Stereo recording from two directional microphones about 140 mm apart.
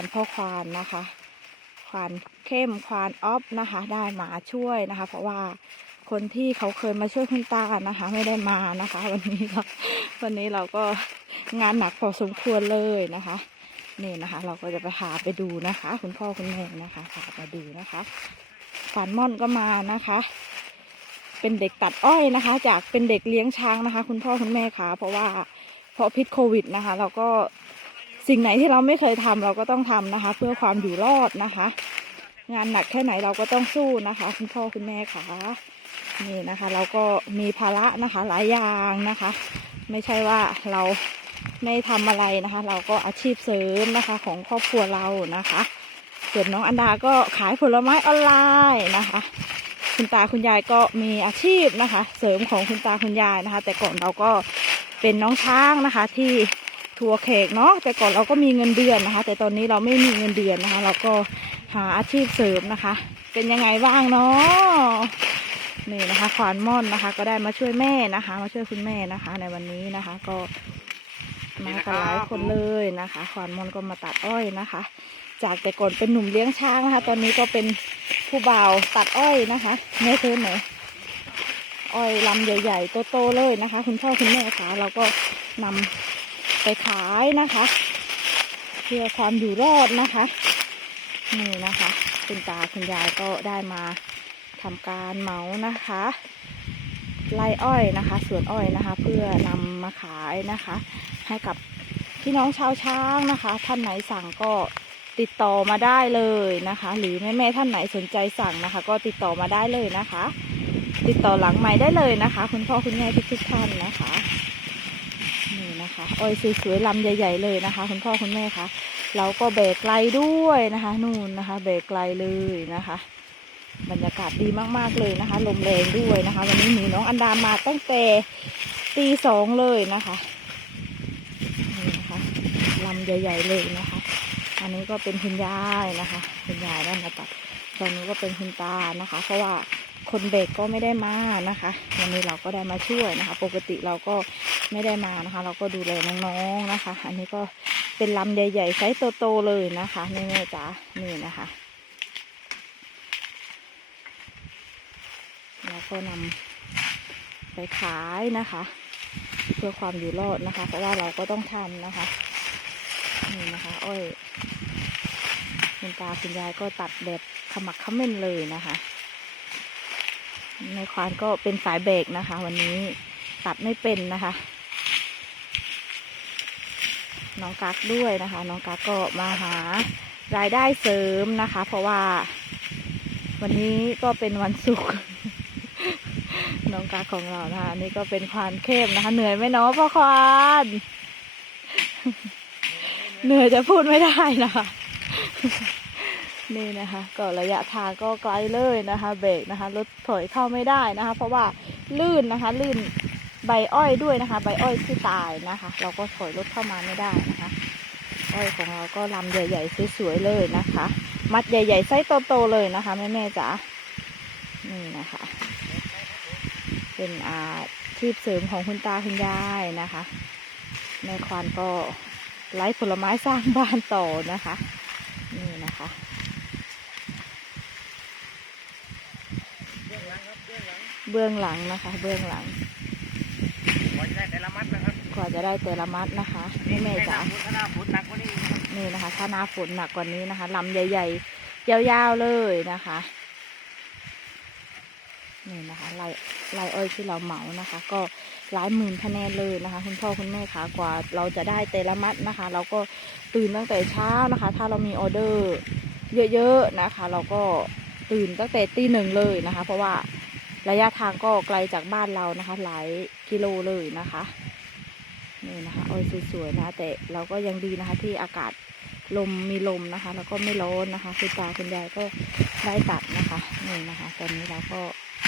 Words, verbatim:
พ่อควานนะคะควานเข้มควานออฟนะคะได้มาช่วยนะคะเพราะว่าคนที่เขาเคยมาช่วยคุณตานะคะไม่ได้มานะคะวันนี้เราวันนี้เราก็งานหนักพอสมควรเลยนะคะนี่นะคะเราก็จะไปหาไปดูนะคะคุณพ่อคุณแม่นะคะพาไปดูนะคะควานม่อนก็มานะคะเป็นเด็กตัดอ้อยนะคะจากเป็นเด็กเลี้ยงช้างนะคะคุณพ่อคุณแม่ค่ะเพราะว่าเพราะพิษโควิดนะคะเราก็สิ่งไหนที่เราไม่เคยทำเราก็ต้องทำนะคะเพื่อความอยู่รอดนะคะงานหนักแค่ไหนเราก็ต้องสู้นะคะคุณพ่อคุณแม่ค่ะนี่นะคะเราก็มีภาระนะคะหลายอย่างนะคะไม่ใช่ว่าเราไม่ทำอะไรนะคะเราก็อาชีพเสริมนะคะของครอบครัวเรานะคะส่วนน้องอันดาก็ขายผลไม้ออนไลน์นะคะคุณตาคุณยายก็มีอาชีพนะคะเสริมของคุณตาคุณยายนะคะแต่ก่อนเราก็เป็นน้องช้างนะคะที่ทัวร์เค้กเนาะแต่ก่อนเราก็มีเงินเดือนนะคะแต่ตอนนี้เราไม่มีเงินเดือนนะคะเราก็หาอาชีพเสริมนะคะเป็นยังไงบ้างเนาะนี่นะคะควานม่อนนะคะก็ได้มาช่วยแม่นะคะมาช่วยคุณแม่นะคะในวันนี้นะคะก็มากันหลายคนเลยนะคะควานม่อนก็มาตัดอ้อยนะคะจากแต่ก่อนเป็นหนุ่มเลี้ยงช้างนะคะตอนนี้ก็เป็นผู้บ่าวตัดอ้อยนะคะแม่เธอไหนอ้อยลำใหญ่ๆโตๆเลยนะคะคุณพ่อคุณแม่ค่ะเราก็นำไปขายนะคะเพื่อความอยู่รอดนะคะนี่นะคะคุณตาคุณยายก็ได้มาทำการเหมานะคะไล่อ้อยนะคะสวนอ้อยนะคะเพื่อนำมาขายนะคะให้กับพี่น้องชาวช้างนะคะท่านไหนสั่งก็ติดต่อมาได้เลยนะคะหรือแม่แม่ท่านไหนสนใจสั่งนะคะก็ติดต่อมาได้เลยนะคะติดต่อหลังไมค์ได้เลยนะคะคุณพ่อคุณแม่ทุกๆท่านนะคะนี่นะคะอ้อยสวยๆลำใหญ่ๆเลยนะคะคุณพ่อคุณแม่คะเราก็แบกไกลด้วยนะคะนู่นนะคะแบกไกลเลยนะคะบรรยากาศดีมากๆเลยนะคะลมแรงด้วยนะคะวันนี้หนูน้องอันดามาตั้งแต่ตีสองเลยนะคะนี่นะคะลำใหญ่ๆเลยนะคะอันนี้ก็เป็นคุณยายนะคะคุณยายได้มาตัดตอนนี้ก็เป็นคุณตานะคะเพราะว่าคนเบรกก็ไม่ได้มานะคะวันนี้เราก็ได้มาช่วยนะคะปกติเราก็ไม่ได้มานะคะเราก็ดูแลน้องๆนะคะอันนี้ก็เป็นลำใหญ่ๆไซส์โตๆเลยนะคะแม่ๆจ๋านี่นะคะเราก็นำไปขายนะคะเพื่อความอยู่รอดนะคะเพราะว่าเราก็ต้องทำนะคะนี่นะคะอ้อยคุณตาคุณยายก็ตัดแบบขมักเขม้นเลยนะคะในควานก็เป็นสายเบรกนะคะวันนี้ตัดไม่เป็นนะคะน้องกั๊กด้วยนะคะน้องกั๊กก็มาหารายได้เสริมนะคะเพราะว่าวันนี้ก็เป็นวันศุกร์น้องกั๊กของเรานะคะนี่ก็เป็นควานเข้มนะคะเหนื่อยไหมเนาะพ่อควานเหนื่อยจะพูดไม่ได้นะคะนี่นะคะก็ระยะทางก็ไกลเลยนะคะเบรกนะคะรถถอยเข้าไม่ได้นะคะเพราะว่าลื่นนะคะลื่นใบอ้อยด้วยนะคะใบอ้อยที่ตายนะคะเราก็ถอยรถเข้ามาไม่ได้นะคะอ้อยของเราก็ลำใหญ่ๆสวยๆเลยนะคะมัดใหญ่ๆไส้โตๆเลยนะคะแม่ๆจ๋านี่นะคะเป็นอาชีพเสริมของคุณตาคุณยายนะคะแม่ควานก็ไล่ผลไม้สร้างบ้านต่อนะคะนี่นะคะเบื้องหลังนะคะเบื้องหลังกว่าจะได้แต่ละมัดนะครับกว่าจะได้แต่ละมัดนะคะนี่แม่จ๋านี่นะคะถ้าหน้าฝนหนักกว่านี้นะคะลำใหญ่ๆยาวๆเลยนะคะนี่นะคะลายลายอ้อยที่เราเหมานะคะก็หลายหมื่นคะแนนเลยนะคะคุณพ่อคุณแม่คะกว่าเราจะได้แต่ละมัดนะคะเราก็ตื่นตั้งแต่เช้านะคะถ้าเรามีออเดอร์เยอะๆนะคะเราก็ตื่นตั้งแต่ตีหนึ่งเลยนะคะเพราะว่าระยะทางก็ไกลจากบ้านเรานะคะหลายกิโลเลยนะคะนี่นะคะอ้อยสวยๆนะแต่เราก็ยังดีนะคะที่อากาศลมมีลมนะคะแล้วก็ไม่ร้อนนะคะคุณตาคุณยายก็ได้ตัดนะคะนี่นะคะตอนนี้เราก็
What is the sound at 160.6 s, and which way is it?
Speech, 35° right (ahead or behind).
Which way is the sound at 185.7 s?
25° right (ahead or behind).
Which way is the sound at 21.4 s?
50° right (ahead or behind).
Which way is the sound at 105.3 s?
20° right (ahead or behind).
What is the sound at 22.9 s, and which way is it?
Speech, 50° right (ahead or behind).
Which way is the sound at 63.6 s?
40° right (ahead or behind).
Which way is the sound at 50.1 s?
50° right (ahead or behind).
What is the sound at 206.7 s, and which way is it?
Speech, 35° right (ahead or behind).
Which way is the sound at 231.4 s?
25° right (ahead or behind).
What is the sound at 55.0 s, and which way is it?
Speech, 45° right (ahead or behind).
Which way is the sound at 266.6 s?
40° right (ahead or behind).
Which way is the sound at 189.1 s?
25° right (ahead or behind).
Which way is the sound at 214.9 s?
15° right (ahead or behind).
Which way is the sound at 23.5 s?
40° right (ahead or behind).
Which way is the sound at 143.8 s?
40° right (ahead or behind).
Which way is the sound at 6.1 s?
20° right (ahead or behind).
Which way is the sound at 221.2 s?
15° right (ahead or behind).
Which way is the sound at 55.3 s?
25° right (ahead or behind).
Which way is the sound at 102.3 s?
35° right (ahead or behind).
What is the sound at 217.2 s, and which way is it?
Speech, 20° right (ahead or behind).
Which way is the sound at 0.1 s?
40° right (ahead or behind).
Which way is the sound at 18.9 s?
45° right (ahead or behind).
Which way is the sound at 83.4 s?
45° right (ahead or behind).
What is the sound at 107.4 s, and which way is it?
Speech, 40° right (ahead or behind).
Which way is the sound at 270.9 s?
40° right (ahead or behind).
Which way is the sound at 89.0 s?
60° right (ahead or behind).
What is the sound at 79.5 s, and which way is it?
Speech, 50° right (ahead or behind).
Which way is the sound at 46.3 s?
35° right (ahead or behind).